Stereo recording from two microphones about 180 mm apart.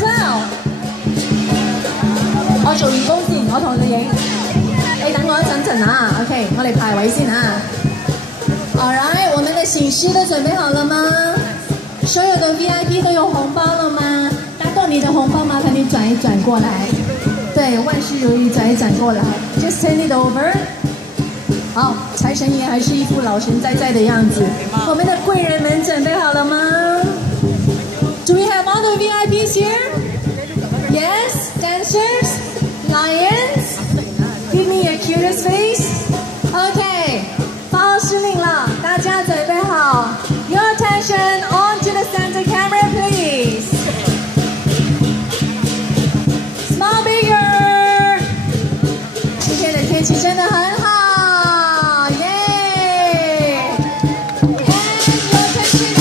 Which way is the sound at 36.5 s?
20° left (ahead or behind).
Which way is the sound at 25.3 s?
20° left (ahead or behind).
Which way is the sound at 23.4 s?
20° left (ahead or behind).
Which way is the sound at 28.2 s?
25° left (ahead or behind).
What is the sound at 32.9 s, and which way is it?
Child singing, 20° left (ahead or behind).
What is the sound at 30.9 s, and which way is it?
A woman's voice, 30° left (ahead or behind).